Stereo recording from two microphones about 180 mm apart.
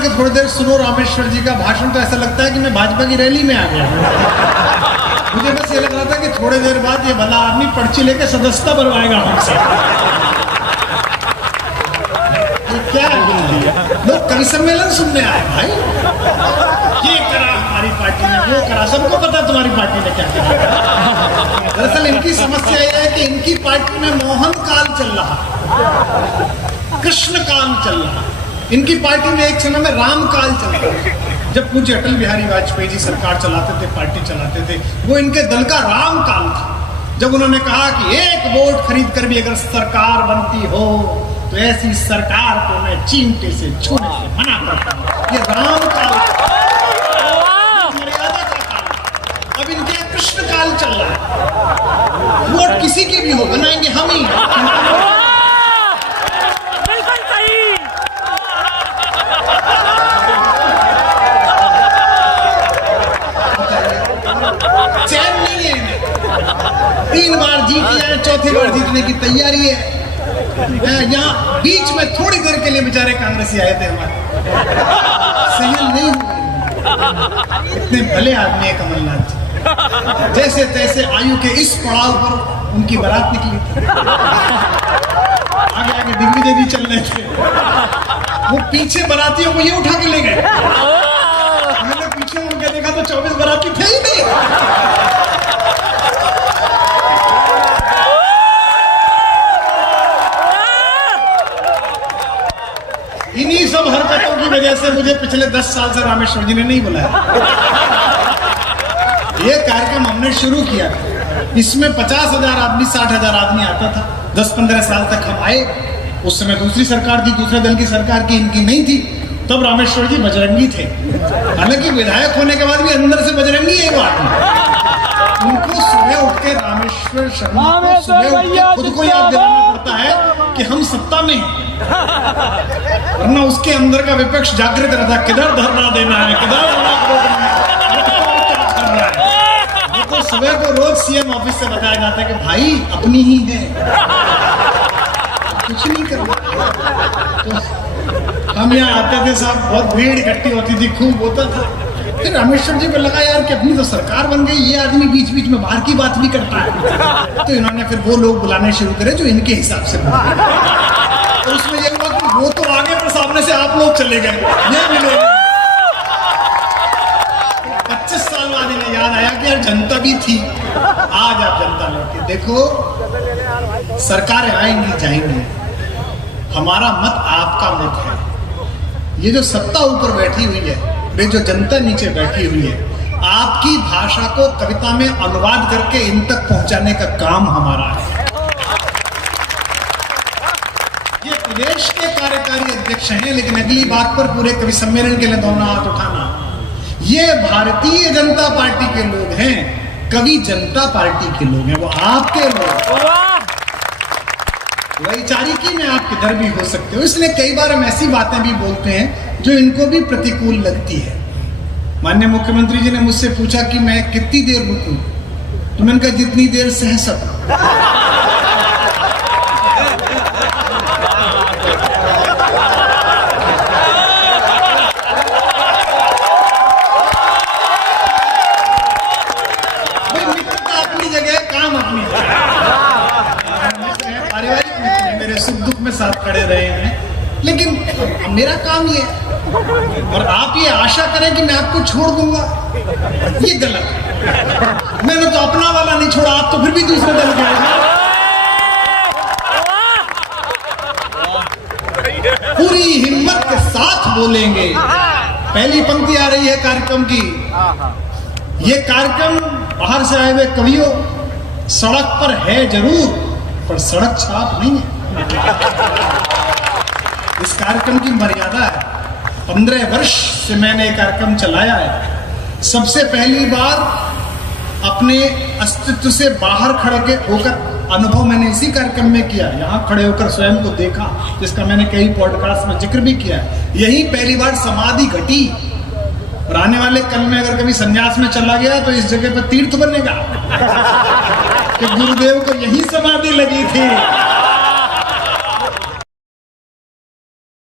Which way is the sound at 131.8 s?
10° left (ahead or behind).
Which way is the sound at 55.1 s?
20° right (ahead or behind).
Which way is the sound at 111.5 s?
5° right (ahead or behind).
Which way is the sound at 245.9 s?
25° right (ahead or behind).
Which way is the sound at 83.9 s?
10° left (ahead or behind).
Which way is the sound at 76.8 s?
10° left (ahead or behind).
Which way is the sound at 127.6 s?
25° right (ahead or behind).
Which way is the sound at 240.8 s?
Centre (ahead or behind).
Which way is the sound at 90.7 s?
25° right (ahead or behind).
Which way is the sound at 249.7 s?
20° right (ahead or behind).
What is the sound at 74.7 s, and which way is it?
Snicker, 15° left (ahead or behind).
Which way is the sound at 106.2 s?
5° right (ahead or behind).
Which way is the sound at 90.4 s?
15° left (ahead or behind).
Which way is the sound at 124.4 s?
10° left (ahead or behind).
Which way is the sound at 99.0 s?
20° right (ahead or behind).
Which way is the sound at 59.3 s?
15° left (ahead or behind).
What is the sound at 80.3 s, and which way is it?
A man's voice, 5° right (ahead or behind).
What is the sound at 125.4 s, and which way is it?
A man's voice, 25° right (ahead or behind).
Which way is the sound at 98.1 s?
25° right (ahead or behind).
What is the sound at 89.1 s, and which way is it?
A man's voice, 5° right (ahead or behind).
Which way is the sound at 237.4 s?
Centre (ahead or behind).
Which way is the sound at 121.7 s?
5° right (ahead or behind).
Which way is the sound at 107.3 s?
15° left (ahead or behind).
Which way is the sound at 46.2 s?
15° left (ahead or behind).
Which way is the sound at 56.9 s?
15° right (ahead or behind).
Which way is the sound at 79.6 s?
10° left (ahead or behind).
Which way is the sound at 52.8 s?
Centre (ahead or behind).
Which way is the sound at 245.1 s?
Centre (ahead or behind).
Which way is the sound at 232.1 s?
10° left (ahead or behind).